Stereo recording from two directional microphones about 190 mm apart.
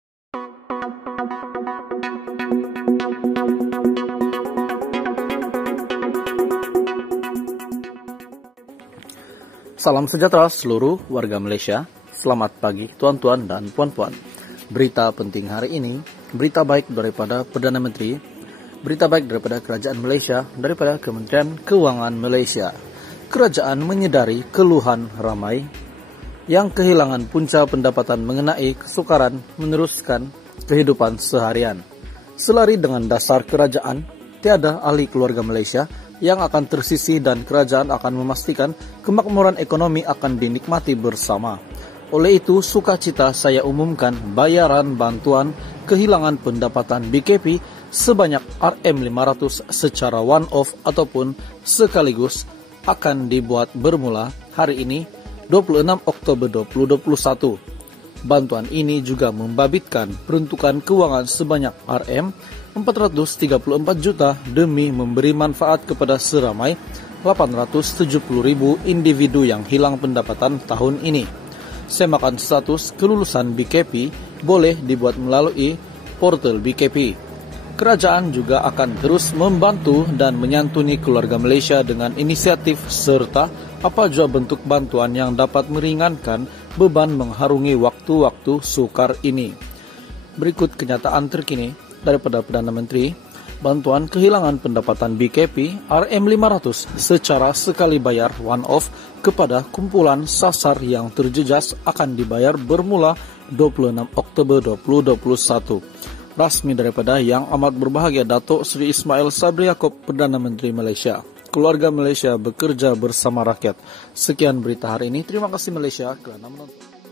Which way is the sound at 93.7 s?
30° left (ahead or behind).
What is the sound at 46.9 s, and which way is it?
Speech, 20° left (ahead or behind).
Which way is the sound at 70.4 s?
25° left (ahead or behind).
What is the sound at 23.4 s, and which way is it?
A man's voice, 20° left (ahead or behind).